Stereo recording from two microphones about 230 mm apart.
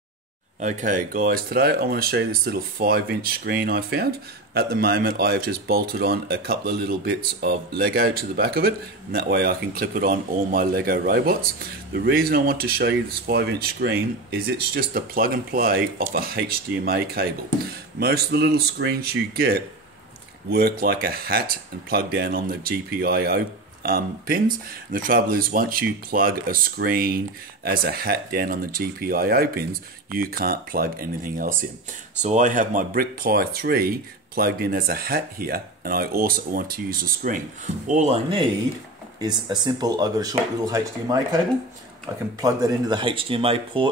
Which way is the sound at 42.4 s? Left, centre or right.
Centre.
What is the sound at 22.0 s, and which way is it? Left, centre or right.
Speech, right.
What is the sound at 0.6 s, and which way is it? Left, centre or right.
Speech, right.